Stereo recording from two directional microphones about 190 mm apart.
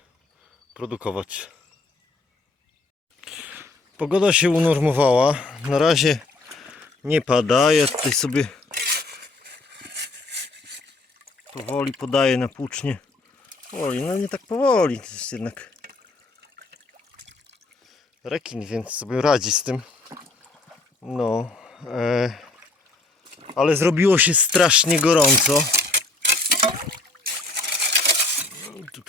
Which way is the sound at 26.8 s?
55° right (ahead or behind).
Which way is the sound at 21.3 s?
5° right (ahead or behind).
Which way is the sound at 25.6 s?
60° right (ahead or behind).